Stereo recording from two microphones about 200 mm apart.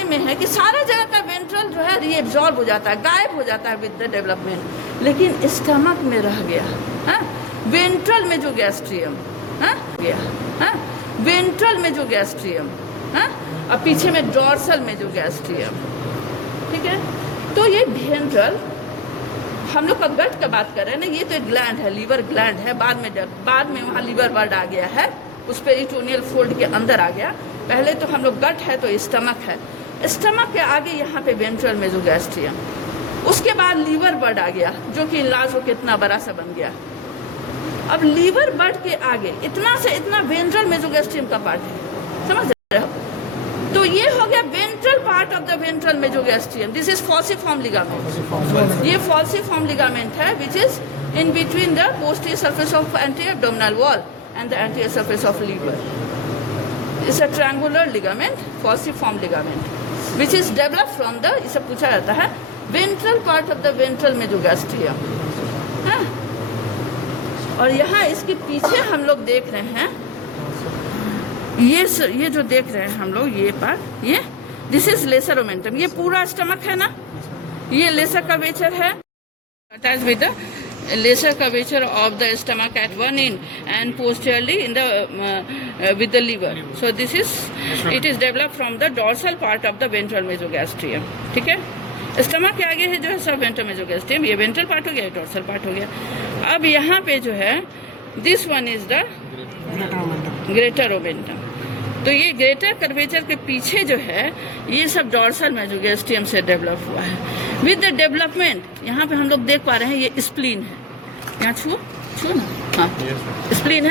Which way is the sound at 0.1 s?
70° left (ahead or behind).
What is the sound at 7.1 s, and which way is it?
A woman's voice, 70° left (ahead or behind).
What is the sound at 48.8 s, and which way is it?
A woman's voice, 75° left (ahead or behind).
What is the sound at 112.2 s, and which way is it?
Speech, 60° left (ahead or behind).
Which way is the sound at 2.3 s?
70° left (ahead or behind).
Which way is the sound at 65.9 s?
65° left (ahead or behind).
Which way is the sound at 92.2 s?
60° left (ahead or behind).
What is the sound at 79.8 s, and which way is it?
Speech, 55° left (ahead or behind).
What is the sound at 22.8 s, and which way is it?
A woman's voice, 65° left (ahead or behind).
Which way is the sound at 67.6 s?
45° left (ahead or behind).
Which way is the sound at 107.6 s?
70° left (ahead or behind).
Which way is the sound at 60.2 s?
75° left (ahead or behind).